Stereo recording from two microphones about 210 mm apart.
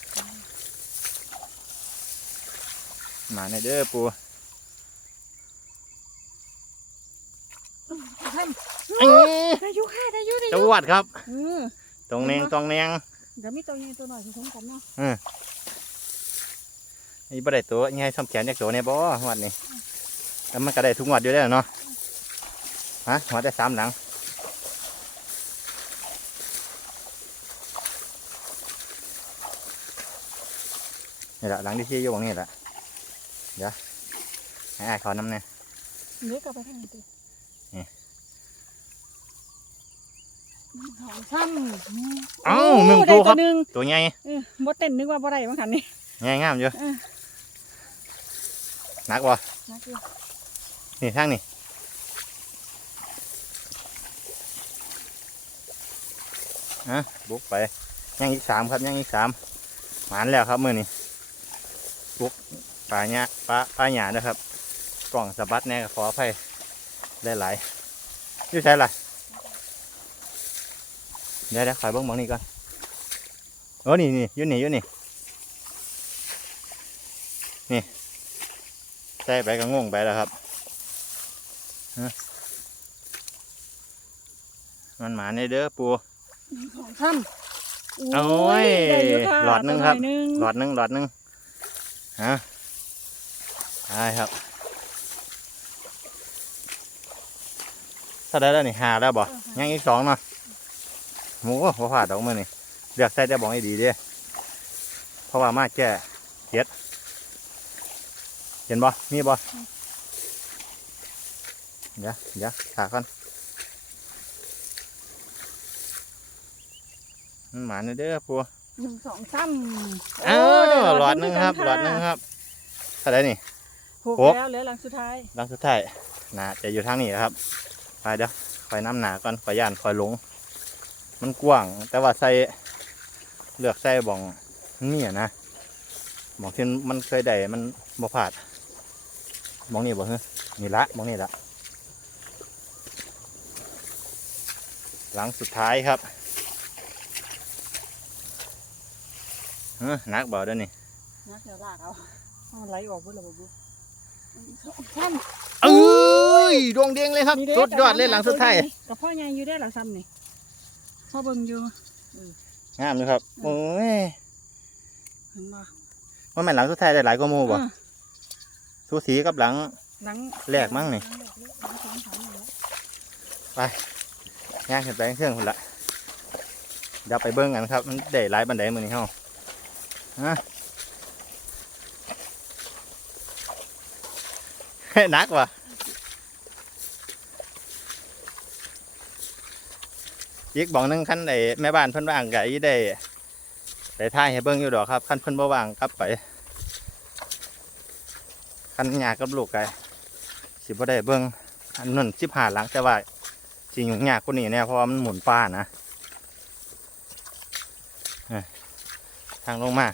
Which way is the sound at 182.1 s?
40° left (ahead or behind).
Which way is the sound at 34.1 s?
45° left (ahead or behind).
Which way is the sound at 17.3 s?
5° left (ahead or behind).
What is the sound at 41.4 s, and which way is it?
Speech, 15° left (ahead or behind).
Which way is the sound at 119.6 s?
15° left (ahead or behind).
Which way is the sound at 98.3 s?
Centre (ahead or behind).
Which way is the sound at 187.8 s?
55° left (ahead or behind).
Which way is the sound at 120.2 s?
Centre (ahead or behind).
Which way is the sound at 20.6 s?
10° left (ahead or behind).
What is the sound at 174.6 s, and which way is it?
Boat, 45° left (ahead or behind).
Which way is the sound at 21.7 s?
55° left (ahead or behind).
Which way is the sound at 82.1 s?
55° left (ahead or behind).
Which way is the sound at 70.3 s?
55° left (ahead or behind).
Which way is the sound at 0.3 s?
55° left (ahead or behind).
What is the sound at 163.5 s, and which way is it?
Cricket, 10° right (ahead or behind).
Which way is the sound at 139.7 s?
15° left (ahead or behind).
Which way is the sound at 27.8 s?
30° left (ahead or behind).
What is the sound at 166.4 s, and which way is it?
Speech, 10° right (ahead or behind).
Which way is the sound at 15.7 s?
55° left (ahead or behind).